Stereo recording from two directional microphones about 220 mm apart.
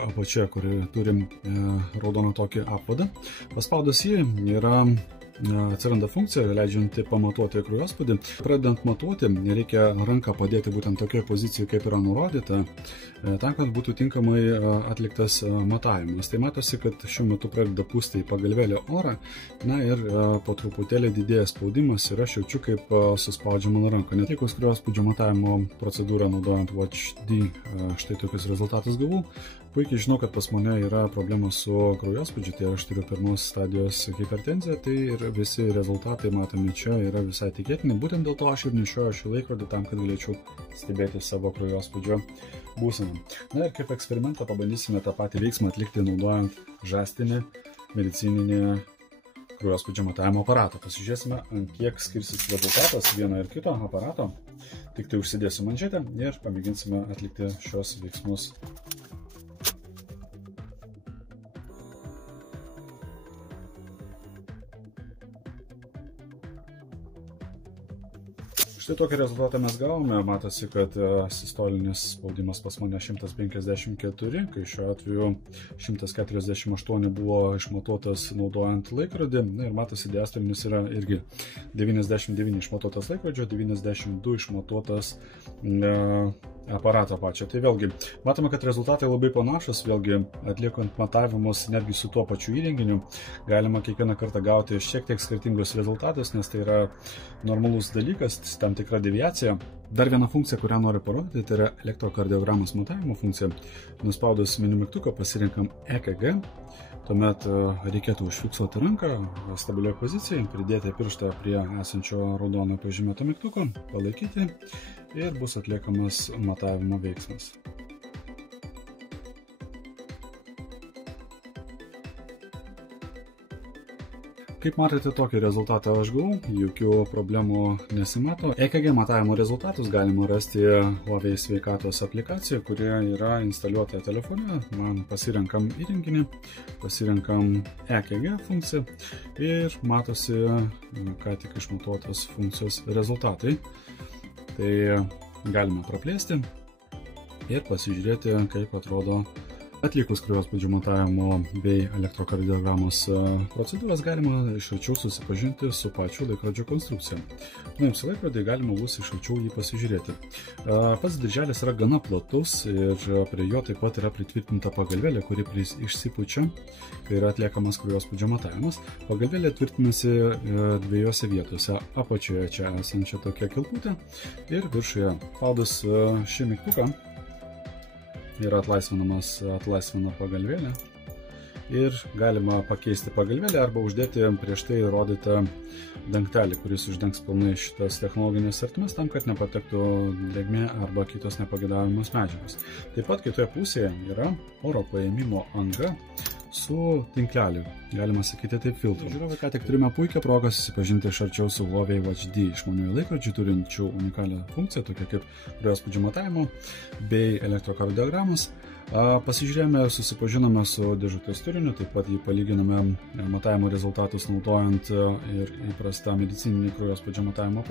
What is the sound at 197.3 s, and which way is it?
Speech, 50° left (ahead or behind).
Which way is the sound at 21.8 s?
50° left (ahead or behind).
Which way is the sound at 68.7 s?
50° left (ahead or behind).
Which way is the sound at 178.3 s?
50° left (ahead or behind).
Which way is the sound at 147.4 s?
45° left (ahead or behind).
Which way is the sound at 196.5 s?
50° left (ahead or behind).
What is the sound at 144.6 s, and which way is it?
Speech, 50° left (ahead or behind).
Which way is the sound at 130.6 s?
45° left (ahead or behind).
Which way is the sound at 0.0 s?
45° left (ahead or behind).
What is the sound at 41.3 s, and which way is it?
Speech, 50° left (ahead or behind).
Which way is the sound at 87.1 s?
45° left (ahead or behind).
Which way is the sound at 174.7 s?
50° left (ahead or behind).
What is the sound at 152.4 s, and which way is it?
Speech, 50° left (ahead or behind).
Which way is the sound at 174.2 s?
50° left (ahead or behind).